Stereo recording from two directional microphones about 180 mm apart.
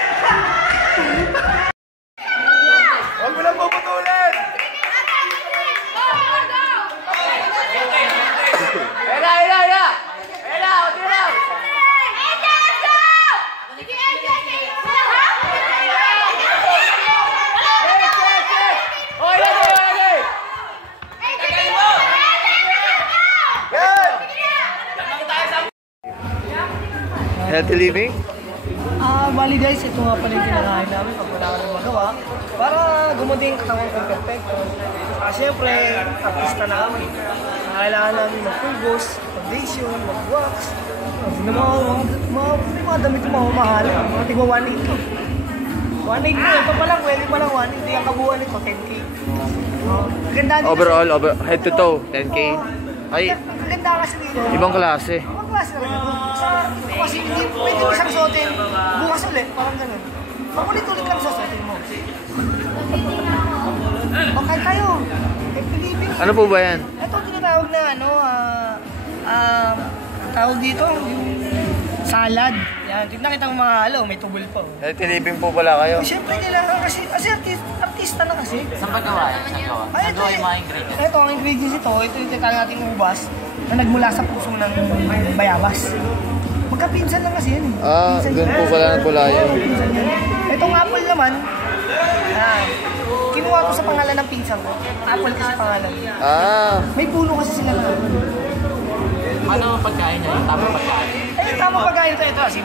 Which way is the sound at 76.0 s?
55° right (ahead or behind).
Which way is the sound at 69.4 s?
60° right (ahead or behind).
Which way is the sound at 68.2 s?
60° right (ahead or behind).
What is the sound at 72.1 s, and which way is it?
A man's voice, 60° right (ahead or behind).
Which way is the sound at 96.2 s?
25° right (ahead or behind).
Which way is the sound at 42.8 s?
15° right (ahead or behind).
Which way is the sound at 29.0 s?
20° right (ahead or behind).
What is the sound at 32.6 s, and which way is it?
A man's voice, 20° right (ahead or behind).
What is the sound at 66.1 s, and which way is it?
Speech, centre (ahead or behind).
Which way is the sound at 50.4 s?
20° right (ahead or behind).